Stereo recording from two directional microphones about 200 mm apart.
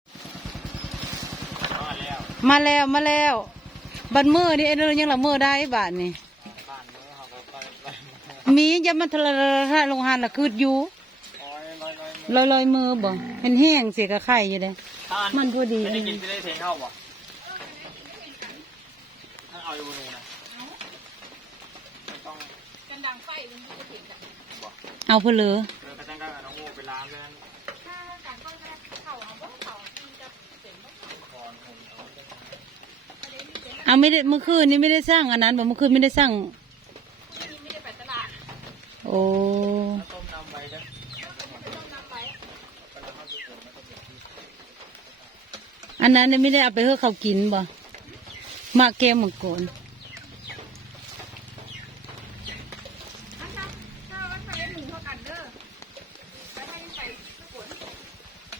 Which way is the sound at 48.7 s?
35° right (ahead or behind).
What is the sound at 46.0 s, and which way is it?
Speech, 35° right (ahead or behind).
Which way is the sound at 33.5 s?
35° right (ahead or behind).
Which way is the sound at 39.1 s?
35° right (ahead or behind).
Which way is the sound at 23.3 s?
25° right (ahead or behind).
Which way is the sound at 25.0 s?
30° right (ahead or behind).